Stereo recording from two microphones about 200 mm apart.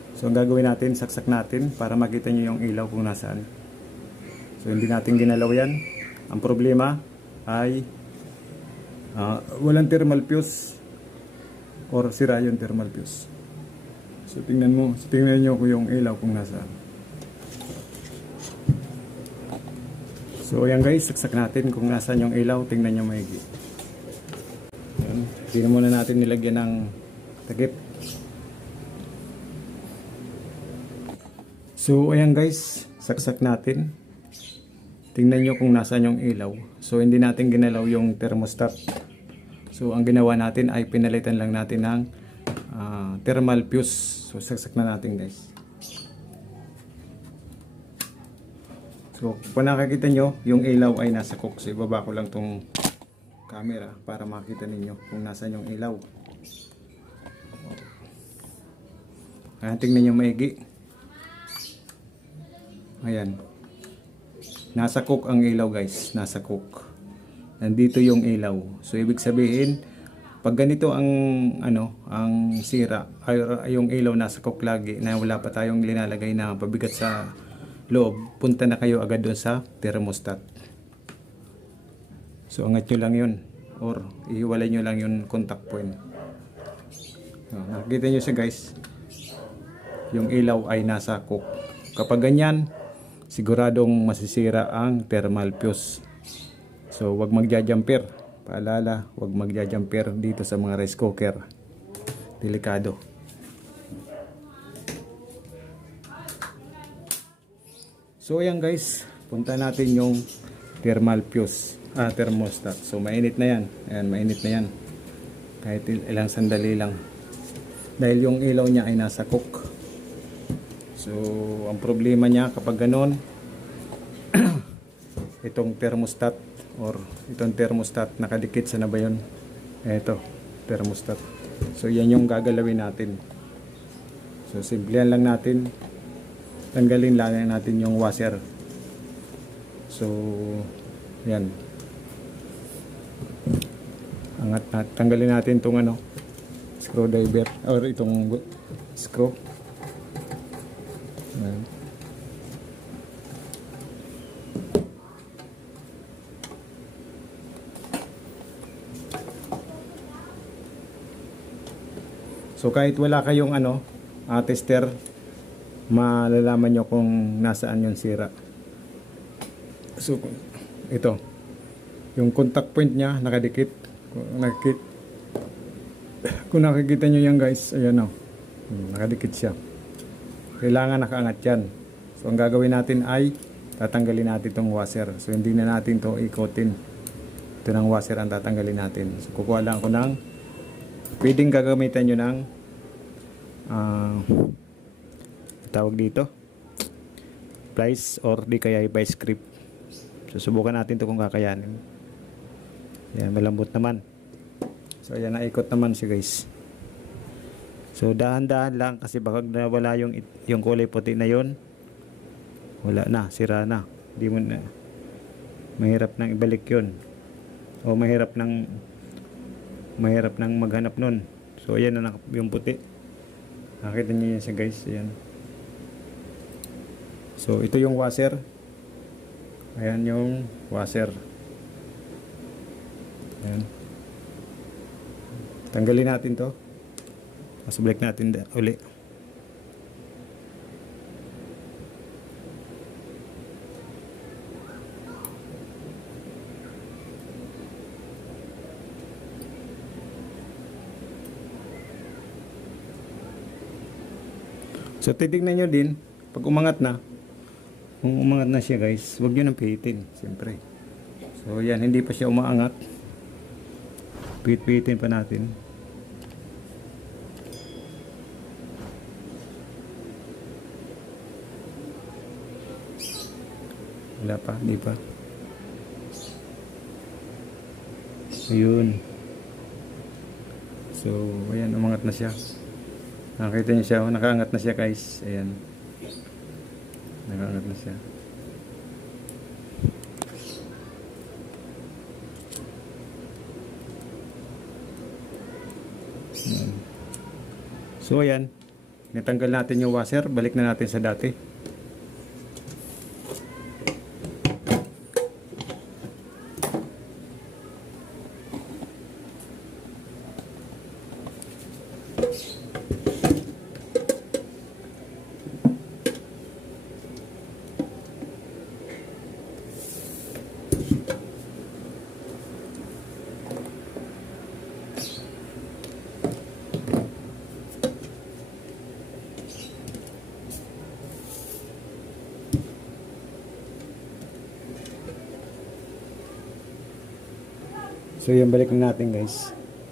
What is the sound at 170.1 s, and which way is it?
Speech, centre (ahead or behind).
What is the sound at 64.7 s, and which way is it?
Speech, 5° right (ahead or behind).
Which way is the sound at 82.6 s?
35° right (ahead or behind).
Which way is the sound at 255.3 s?
20° left (ahead or behind).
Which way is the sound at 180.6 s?
10° right (ahead or behind).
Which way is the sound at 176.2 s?
10° right (ahead or behind).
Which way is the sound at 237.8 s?
40° left (ahead or behind).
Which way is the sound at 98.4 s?
15° left (ahead or behind).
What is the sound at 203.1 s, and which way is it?
Speech, 60° left (ahead or behind).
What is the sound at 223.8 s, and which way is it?
Speech, 10° left (ahead or behind).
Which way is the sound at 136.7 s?
10° right (ahead or behind).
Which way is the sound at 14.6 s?
25° left (ahead or behind).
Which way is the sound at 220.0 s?
60° left (ahead or behind).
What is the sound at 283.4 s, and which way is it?
Speech, 5° left (ahead or behind).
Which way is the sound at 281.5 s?
5° left (ahead or behind).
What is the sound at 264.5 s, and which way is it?
Speech, 55° left (ahead or behind).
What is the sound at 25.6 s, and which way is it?
Speech, 25° left (ahead or behind).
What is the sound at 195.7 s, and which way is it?
Speech, 60° left (ahead or behind).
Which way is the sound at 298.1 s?
55° left (ahead or behind).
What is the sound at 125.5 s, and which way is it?
Speech, centre (ahead or behind).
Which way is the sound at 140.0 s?
5° left (ahead or behind).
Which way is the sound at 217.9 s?
60° left (ahead or behind).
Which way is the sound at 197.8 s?
60° left (ahead or behind).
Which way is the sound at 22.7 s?
5° left (ahead or behind).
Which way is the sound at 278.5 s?
50° left (ahead or behind).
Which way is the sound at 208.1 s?
65° left (ahead or behind).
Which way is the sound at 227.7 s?
20° left (ahead or behind).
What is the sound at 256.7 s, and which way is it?
A man's voice, 20° left (ahead or behind).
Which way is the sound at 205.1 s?
15° left (ahead or behind).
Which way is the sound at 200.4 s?
55° left (ahead or behind).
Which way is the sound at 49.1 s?
10° left (ahead or behind).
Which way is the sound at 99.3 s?
Centre (ahead or behind).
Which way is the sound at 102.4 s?
10° left (ahead or behind).